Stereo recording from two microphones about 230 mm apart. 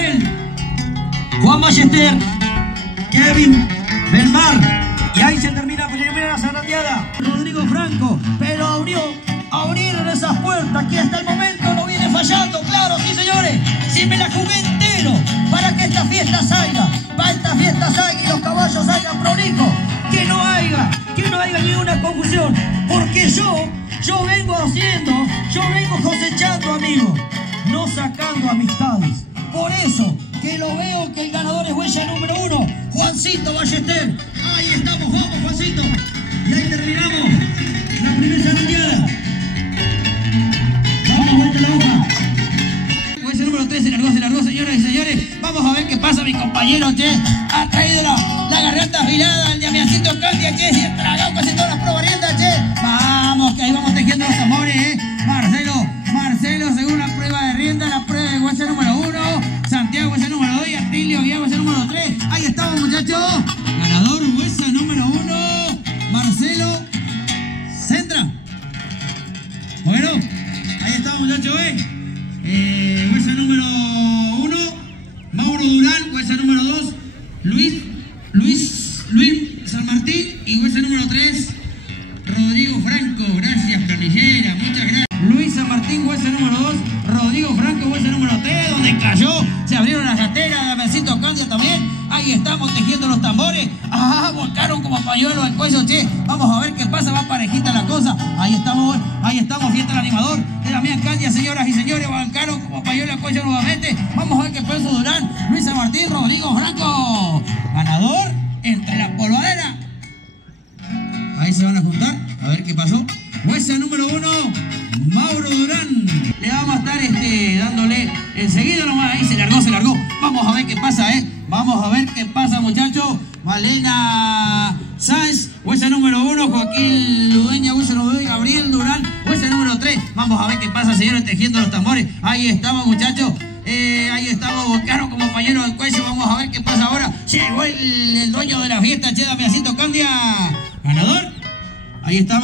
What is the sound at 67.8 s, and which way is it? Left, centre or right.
Music, left.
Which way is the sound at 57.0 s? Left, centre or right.
Right.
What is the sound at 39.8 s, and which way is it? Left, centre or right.
Music, left.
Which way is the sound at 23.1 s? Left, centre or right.
Right.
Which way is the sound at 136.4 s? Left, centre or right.
Centre.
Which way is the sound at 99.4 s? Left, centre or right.
Right.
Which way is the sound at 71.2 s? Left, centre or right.
Left.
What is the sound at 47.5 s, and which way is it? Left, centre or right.
Music, right.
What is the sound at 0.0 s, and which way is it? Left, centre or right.
Music, left.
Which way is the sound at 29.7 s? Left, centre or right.
Right.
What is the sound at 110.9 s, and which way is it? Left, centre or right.
Speech, left.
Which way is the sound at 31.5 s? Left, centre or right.
Left.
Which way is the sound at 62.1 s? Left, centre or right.
Centre.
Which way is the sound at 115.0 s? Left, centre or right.
Left.